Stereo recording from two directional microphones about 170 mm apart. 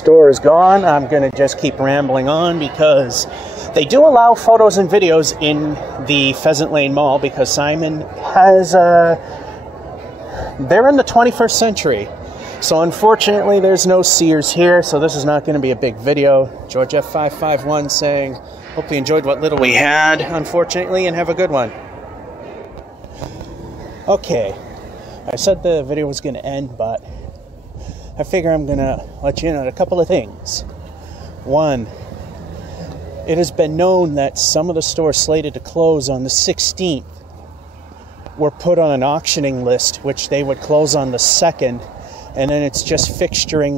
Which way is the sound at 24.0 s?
10° right (ahead or behind).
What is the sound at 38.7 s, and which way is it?
Speech, 20° right (ahead or behind).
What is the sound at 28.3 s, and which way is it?
Speech, 25° right (ahead or behind).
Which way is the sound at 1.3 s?
15° left (ahead or behind).